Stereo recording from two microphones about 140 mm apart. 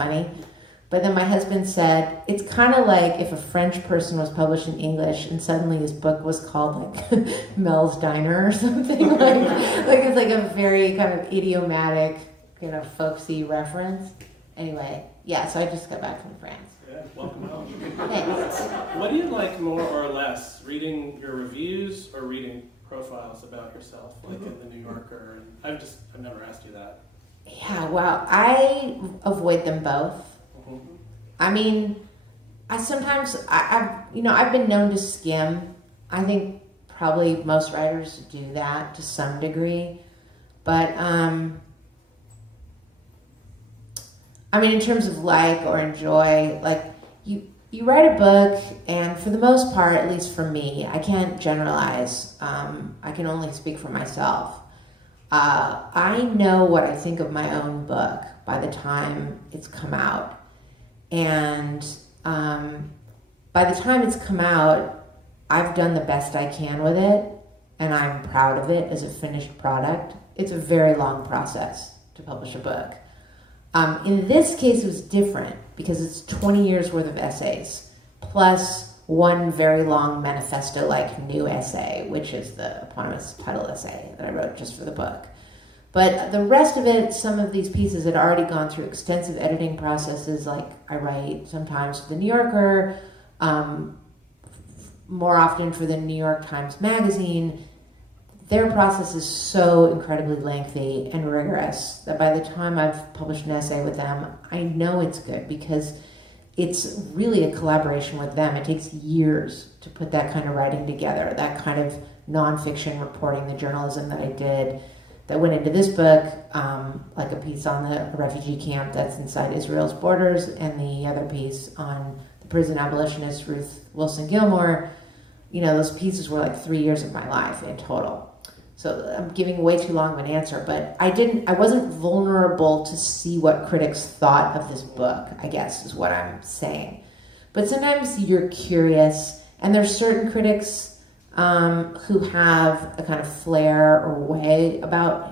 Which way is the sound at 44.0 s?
35° right (ahead or behind).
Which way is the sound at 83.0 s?
35° right (ahead or behind).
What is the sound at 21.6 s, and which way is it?
A woman's voice, 35° right (ahead or behind).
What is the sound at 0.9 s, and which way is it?
A woman's voice, 35° right (ahead or behind).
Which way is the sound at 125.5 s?
35° right (ahead or behind).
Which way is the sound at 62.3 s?
35° right (ahead or behind).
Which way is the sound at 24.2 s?
35° right (ahead or behind).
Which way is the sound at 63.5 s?
35° right (ahead or behind).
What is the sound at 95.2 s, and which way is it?
A woman's voice, 35° right (ahead or behind).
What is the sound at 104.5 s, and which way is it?
A woman's voice, 35° right (ahead or behind).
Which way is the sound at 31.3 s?
35° right (ahead or behind).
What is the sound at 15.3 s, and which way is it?
A woman's voice, 35° right (ahead or behind).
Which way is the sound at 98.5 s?
35° right (ahead or behind).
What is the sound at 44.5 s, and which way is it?
A woman's voice, 35° right (ahead or behind).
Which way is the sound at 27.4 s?
35° right (ahead or behind).